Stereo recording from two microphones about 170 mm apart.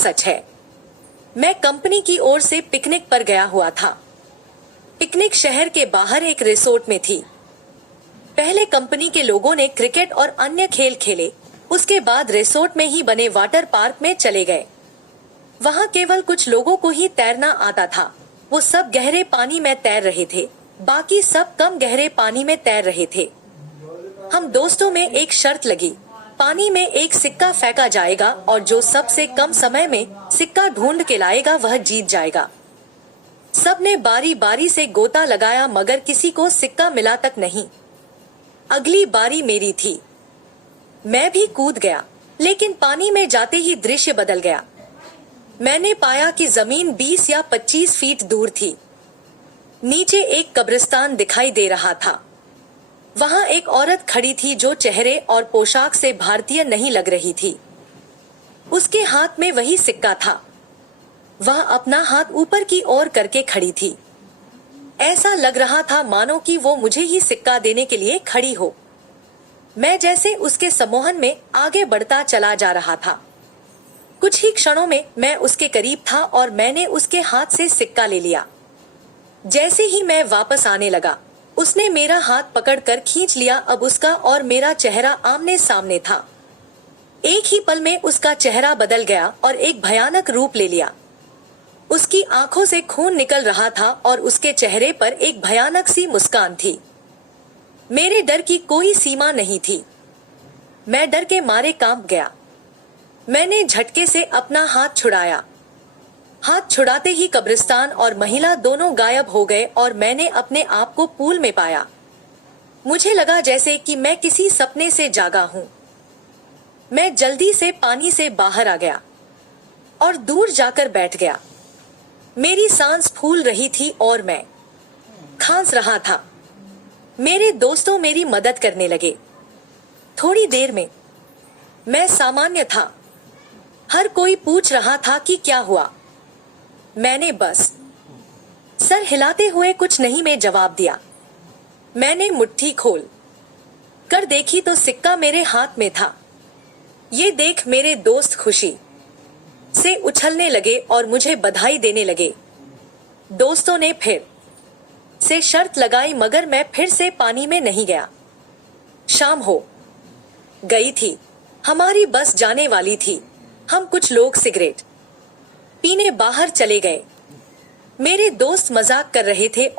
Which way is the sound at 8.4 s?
90° right.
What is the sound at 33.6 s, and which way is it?
A woman's voice, 90° right.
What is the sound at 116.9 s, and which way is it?
A woman's voice, 90° right.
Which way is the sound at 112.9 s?
90° right.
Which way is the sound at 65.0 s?
90° right.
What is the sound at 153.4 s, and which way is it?
A woman's voice, 90° right.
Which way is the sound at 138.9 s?
90° right.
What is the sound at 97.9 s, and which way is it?
A woman's voice, 90° right.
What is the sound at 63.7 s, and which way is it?
A woman's voice, 90° right.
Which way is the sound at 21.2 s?
90° right.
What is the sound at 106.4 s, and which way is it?
A woman's voice, 90° right.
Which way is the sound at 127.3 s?
90° right.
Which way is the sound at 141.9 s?
85° right.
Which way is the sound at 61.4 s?
85° right.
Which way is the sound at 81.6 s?
90° right.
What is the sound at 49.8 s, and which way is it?
Speech, 90° right.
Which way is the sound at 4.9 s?
85° right.